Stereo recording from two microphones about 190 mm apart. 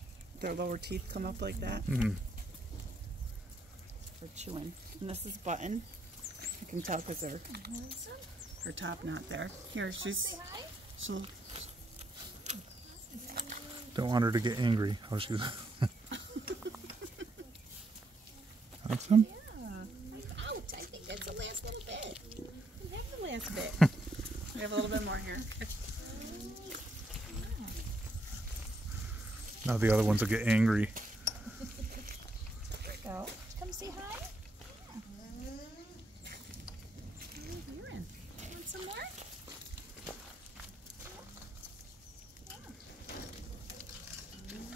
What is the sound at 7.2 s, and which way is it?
Speech, 45° right (ahead or behind).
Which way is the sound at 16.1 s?
75° right (ahead or behind).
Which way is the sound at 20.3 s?
70° right (ahead or behind).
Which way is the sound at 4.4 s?
30° right (ahead or behind).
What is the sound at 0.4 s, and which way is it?
Speech, 55° right (ahead or behind).